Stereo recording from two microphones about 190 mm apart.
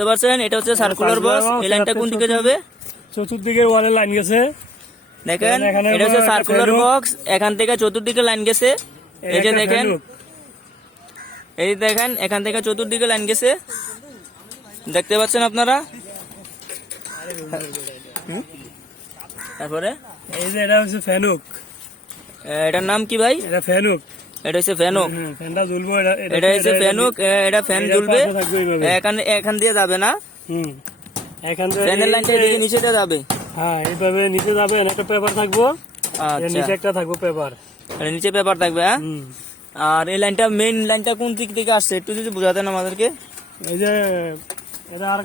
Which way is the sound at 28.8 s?
Centre (ahead or behind).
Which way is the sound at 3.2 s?
30° left (ahead or behind).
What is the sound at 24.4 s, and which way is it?
A man's voice, centre (ahead or behind).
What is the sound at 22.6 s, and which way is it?
A man's voice, 5° left (ahead or behind).